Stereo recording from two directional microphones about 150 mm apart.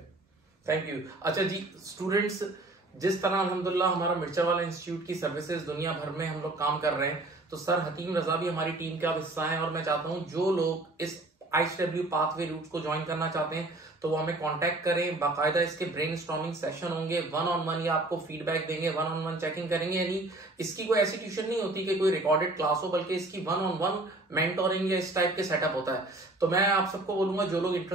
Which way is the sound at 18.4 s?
20° right (ahead or behind).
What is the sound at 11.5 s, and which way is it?
A man's voice, 20° right (ahead or behind).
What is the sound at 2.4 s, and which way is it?
A man's voice, 25° right (ahead or behind).